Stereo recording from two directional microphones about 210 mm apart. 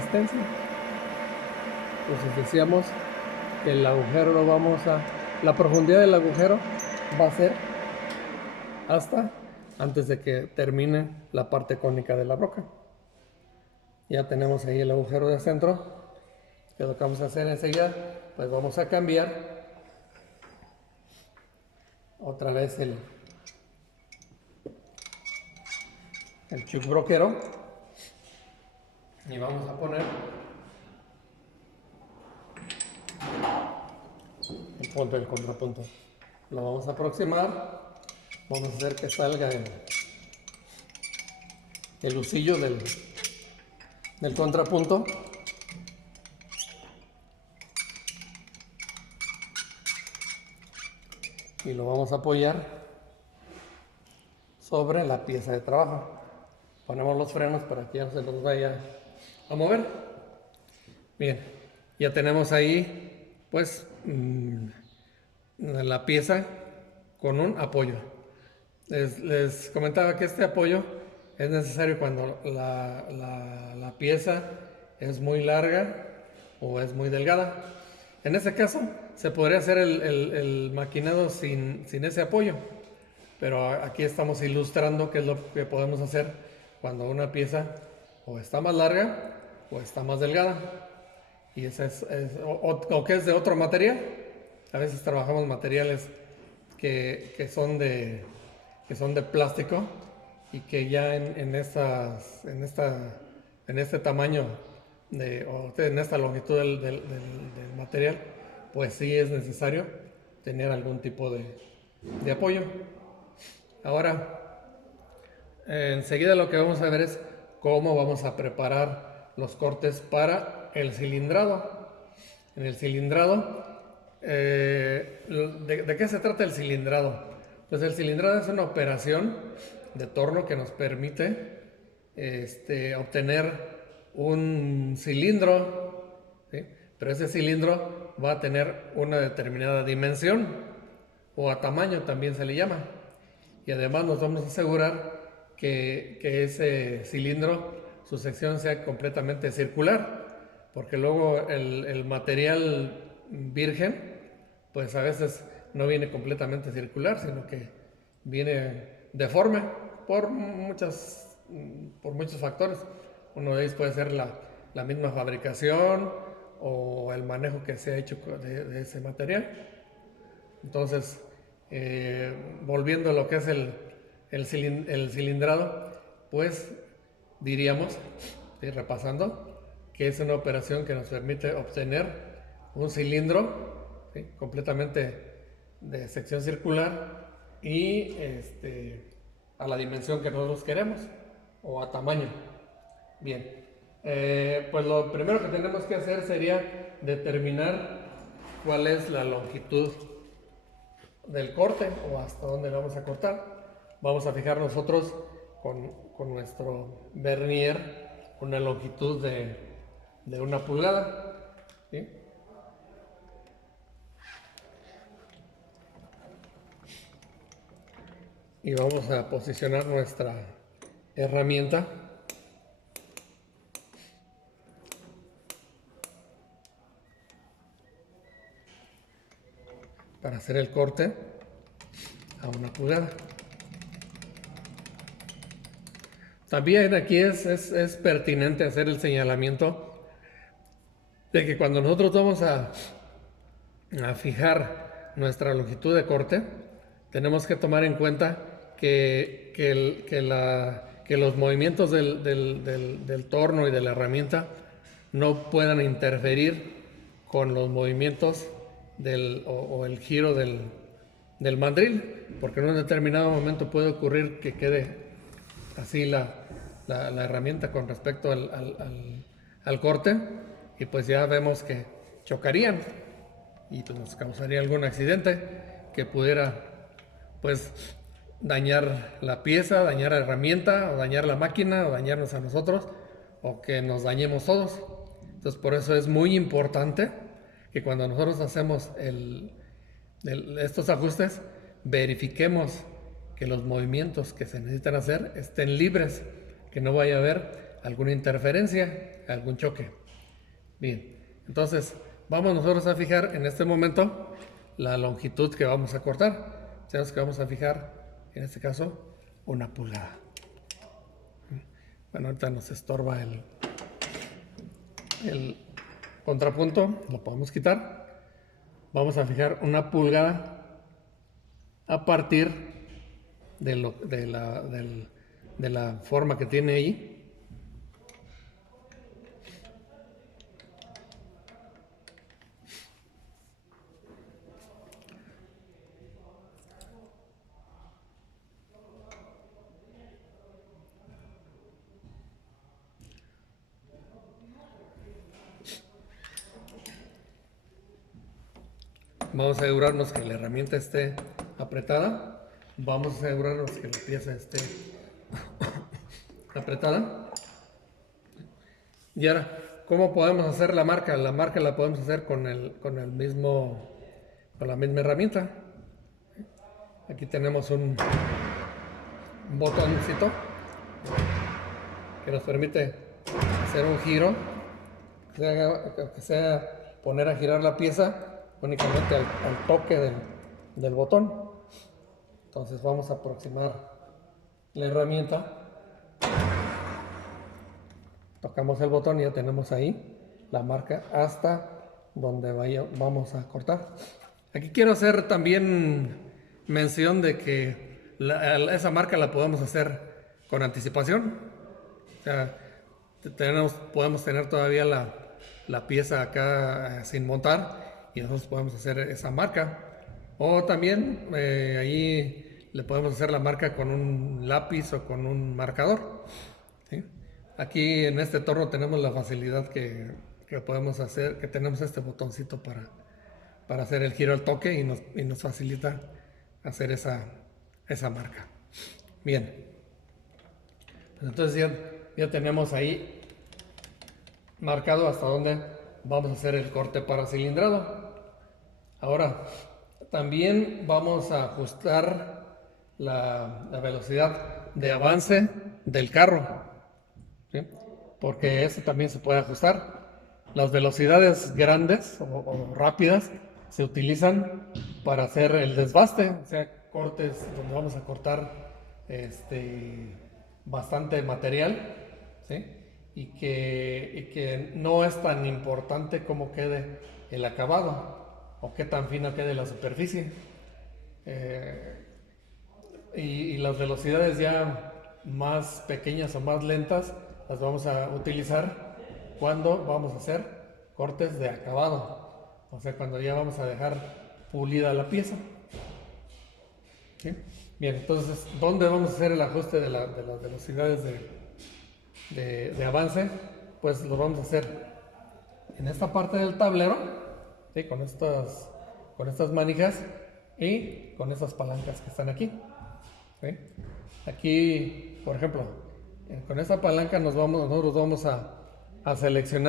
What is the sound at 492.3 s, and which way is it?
A man's voice, 45° left (ahead or behind).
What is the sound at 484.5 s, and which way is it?
Speech, 40° left (ahead or behind).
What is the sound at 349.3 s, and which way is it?
A man's voice, 55° left (ahead or behind).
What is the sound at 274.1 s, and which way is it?
A man's voice, 55° left (ahead or behind).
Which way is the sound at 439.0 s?
45° left (ahead or behind).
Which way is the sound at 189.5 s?
30° left (ahead or behind).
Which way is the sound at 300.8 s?
50° left (ahead or behind).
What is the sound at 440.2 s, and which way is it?
Speech, 45° left (ahead or behind).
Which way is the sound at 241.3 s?
50° left (ahead or behind).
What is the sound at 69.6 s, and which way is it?
A man's voice, 50° left (ahead or behind).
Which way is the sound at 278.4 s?
55° left (ahead or behind).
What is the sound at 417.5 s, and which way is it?
A man's voice, 50° left (ahead or behind).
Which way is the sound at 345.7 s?
55° left (ahead or behind).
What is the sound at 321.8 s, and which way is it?
A man's voice, 40° left (ahead or behind).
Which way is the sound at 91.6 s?
45° left (ahead or behind).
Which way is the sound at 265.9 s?
45° left (ahead or behind).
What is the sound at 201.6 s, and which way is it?
A man's voice, 40° left (ahead or behind).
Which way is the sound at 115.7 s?
50° left (ahead or behind).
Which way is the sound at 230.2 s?
45° left (ahead or behind).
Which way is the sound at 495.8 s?
30° left (ahead or behind).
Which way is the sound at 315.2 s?
40° left (ahead or behind).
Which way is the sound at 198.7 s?
50° left (ahead or behind).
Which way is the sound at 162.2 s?
45° left (ahead or behind).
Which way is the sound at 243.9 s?
50° left (ahead or behind).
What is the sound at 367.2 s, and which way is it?
A man's voice, 55° left (ahead or behind).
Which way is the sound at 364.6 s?
50° left (ahead or behind).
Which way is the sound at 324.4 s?
50° left (ahead or behind).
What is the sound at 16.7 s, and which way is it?
A man's voice, 50° left (ahead or behind).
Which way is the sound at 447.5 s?
45° left (ahead or behind).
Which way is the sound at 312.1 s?
55° left (ahead or behind).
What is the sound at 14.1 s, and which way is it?
Speech, 50° left (ahead or behind).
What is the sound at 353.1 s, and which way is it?
A man's voice, 50° left (ahead or behind).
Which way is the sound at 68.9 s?
50° left (ahead or behind).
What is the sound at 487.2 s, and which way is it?
A man's voice, 40° left (ahead or behind).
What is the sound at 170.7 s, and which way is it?
A man's voice, 45° left (ahead or behind).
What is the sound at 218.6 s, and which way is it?
Speech, 45° left (ahead or behind).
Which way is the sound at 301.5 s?
55° left (ahead or behind).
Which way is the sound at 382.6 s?
45° left (ahead or behind).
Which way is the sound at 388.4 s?
50° left (ahead or behind).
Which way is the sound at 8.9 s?
50° left (ahead or behind).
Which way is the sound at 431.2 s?
45° left (ahead or behind).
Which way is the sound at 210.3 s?
30° left (ahead or behind).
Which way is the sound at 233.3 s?
10° left (ahead or behind).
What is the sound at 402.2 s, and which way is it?
A man's voice, 55° left (ahead or behind).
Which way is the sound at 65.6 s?
55° left (ahead or behind).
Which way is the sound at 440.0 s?
45° left (ahead or behind).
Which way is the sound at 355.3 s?
50° left (ahead or behind).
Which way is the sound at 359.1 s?
55° left (ahead or behind).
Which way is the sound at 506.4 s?
45° left (ahead or behind).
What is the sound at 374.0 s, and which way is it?
Speech, 50° left (ahead or behind).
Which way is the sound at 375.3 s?
50° left (ahead or behind).